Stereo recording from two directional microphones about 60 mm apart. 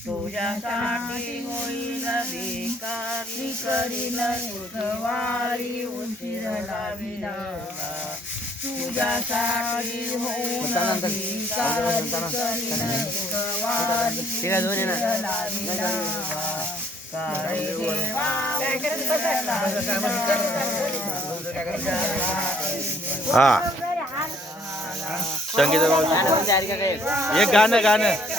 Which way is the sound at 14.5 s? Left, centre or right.
Left.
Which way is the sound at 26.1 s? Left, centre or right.
Left.